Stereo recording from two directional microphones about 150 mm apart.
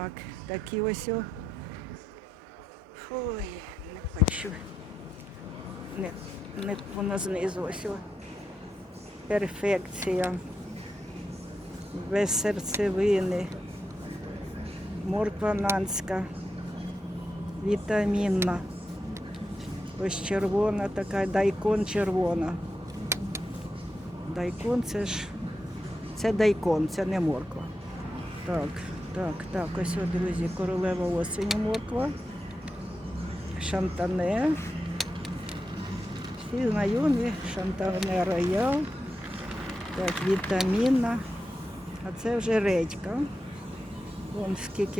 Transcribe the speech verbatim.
Так, такі ось о. Ой, не бачу. Не, не, воно знизу ось о. Перфекція. Без серцевини. Морква нанська. Вітамінна. Ось червона така, дайкон червона. Дайкон це ж, це дайкон, це не морква. Так, так, так, ось, о, друзі, королева осені морква, шантане, всі знайомі, шантане роял, так, вітамінна, а це вже редька. Вон скільки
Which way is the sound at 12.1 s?
5° right (ahead or behind).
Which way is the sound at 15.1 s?
5° right (ahead or behind).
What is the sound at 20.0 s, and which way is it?
Speech, 5° right (ahead or behind).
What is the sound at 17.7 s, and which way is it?
Speech, 5° right (ahead or behind).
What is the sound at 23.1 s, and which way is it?
Vehicle, 20° right (ahead or behind).